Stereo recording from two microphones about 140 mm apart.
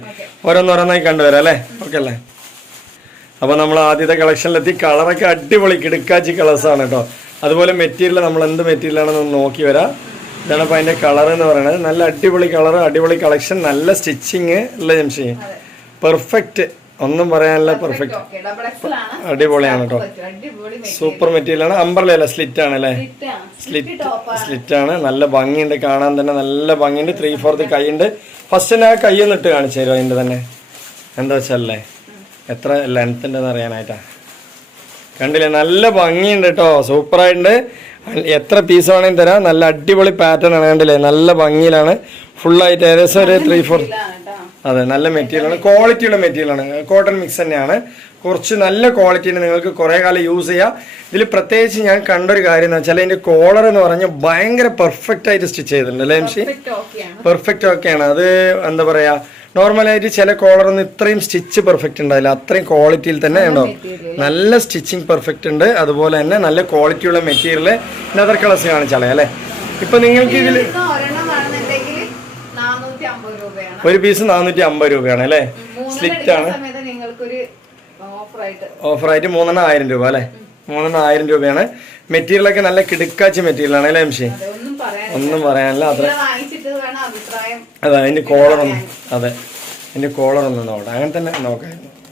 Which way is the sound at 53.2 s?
10° left (ahead or behind).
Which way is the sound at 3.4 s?
5° right (ahead or behind).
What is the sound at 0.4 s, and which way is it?
A man's voice, 5° right (ahead or behind).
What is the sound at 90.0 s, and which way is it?
Speech, 15° left (ahead or behind).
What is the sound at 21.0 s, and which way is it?
A man's voice, 5° right (ahead or behind).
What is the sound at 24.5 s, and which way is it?
A man's voice, centre (ahead or behind).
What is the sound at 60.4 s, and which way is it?
Speech, 10° left (ahead or behind).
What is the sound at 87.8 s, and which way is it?
Speech, 5° left (ahead or behind).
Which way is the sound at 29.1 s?
10° right (ahead or behind).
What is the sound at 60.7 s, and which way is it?
Speech, 5° right (ahead or behind).